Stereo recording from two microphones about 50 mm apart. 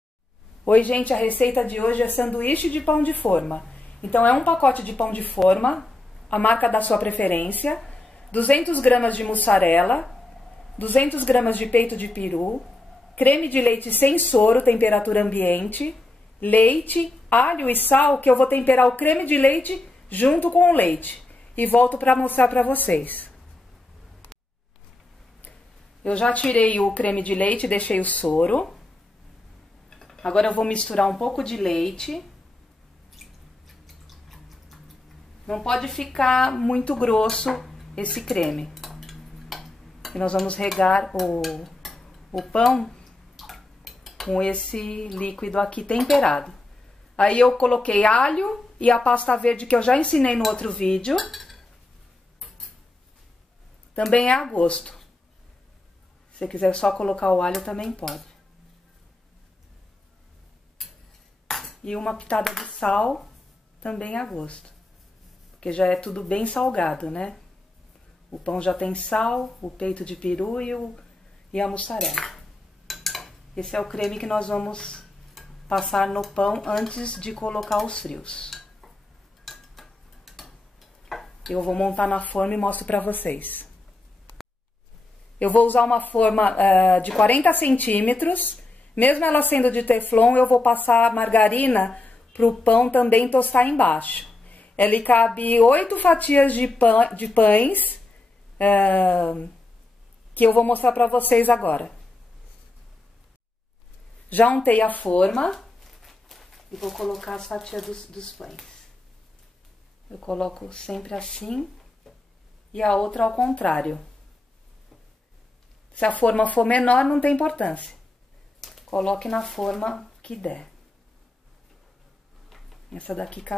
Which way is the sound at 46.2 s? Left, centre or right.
Centre.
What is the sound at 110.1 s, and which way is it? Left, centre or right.
Speech, centre.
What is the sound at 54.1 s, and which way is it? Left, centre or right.
Speech, left.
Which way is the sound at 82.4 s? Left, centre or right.
Left.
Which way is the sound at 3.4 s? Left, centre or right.
Left.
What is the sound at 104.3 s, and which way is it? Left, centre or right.
Speech, left.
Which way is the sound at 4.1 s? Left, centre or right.
Left.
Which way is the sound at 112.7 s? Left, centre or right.
Centre.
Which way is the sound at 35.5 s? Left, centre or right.
Centre.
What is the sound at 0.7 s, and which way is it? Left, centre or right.
A woman's voice, left.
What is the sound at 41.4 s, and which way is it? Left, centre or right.
Dishes, centre.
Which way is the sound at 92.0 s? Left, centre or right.
Left.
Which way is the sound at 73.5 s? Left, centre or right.
Centre.